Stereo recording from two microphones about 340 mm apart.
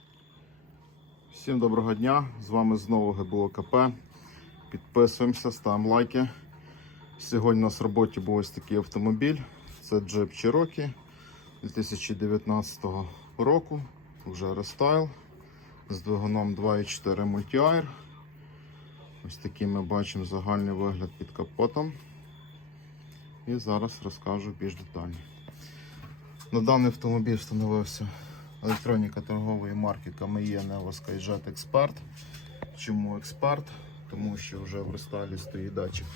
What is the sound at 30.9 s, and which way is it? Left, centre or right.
Speech, centre.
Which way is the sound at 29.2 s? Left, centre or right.
Left.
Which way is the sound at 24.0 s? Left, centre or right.
Left.